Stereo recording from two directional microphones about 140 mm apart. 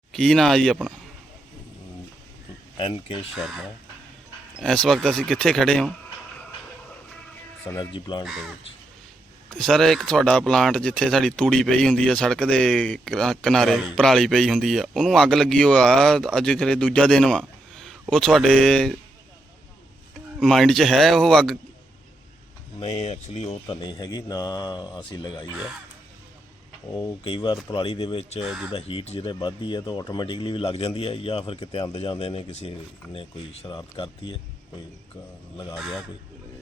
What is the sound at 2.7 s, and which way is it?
Speech, 40° left (ahead or behind).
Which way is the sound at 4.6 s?
5° left (ahead or behind).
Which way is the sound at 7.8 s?
30° left (ahead or behind).